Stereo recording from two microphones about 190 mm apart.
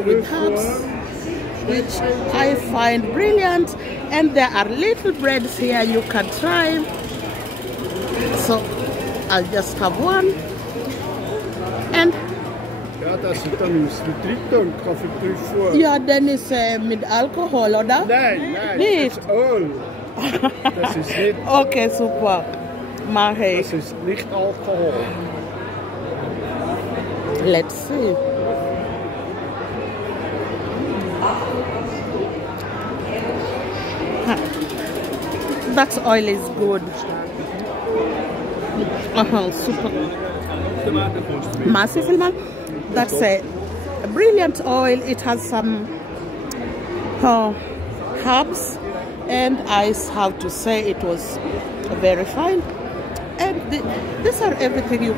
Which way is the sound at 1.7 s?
Centre (ahead or behind).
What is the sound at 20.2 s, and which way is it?
A man's voice, 5° right (ahead or behind).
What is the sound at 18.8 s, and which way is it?
Speech, 5° left (ahead or behind).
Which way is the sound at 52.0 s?
5° right (ahead or behind).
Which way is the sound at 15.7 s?
20° right (ahead or behind).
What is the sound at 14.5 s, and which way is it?
Speech, 65° right (ahead or behind).